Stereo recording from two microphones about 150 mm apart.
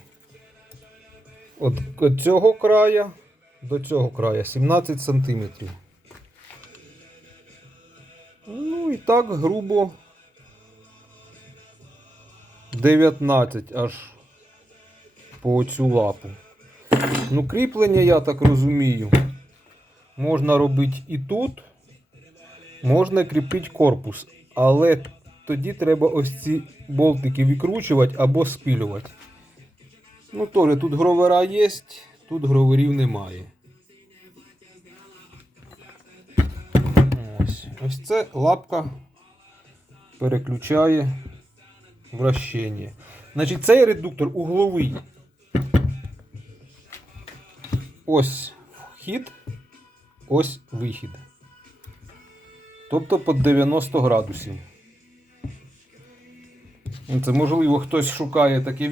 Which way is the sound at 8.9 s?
20° right (ahead or behind).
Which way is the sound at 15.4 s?
10° right (ahead or behind).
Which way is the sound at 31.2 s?
5° right (ahead or behind).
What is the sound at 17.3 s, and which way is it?
Speech, 15° right (ahead or behind).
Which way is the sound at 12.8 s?
15° right (ahead or behind).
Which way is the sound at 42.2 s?
10° right (ahead or behind).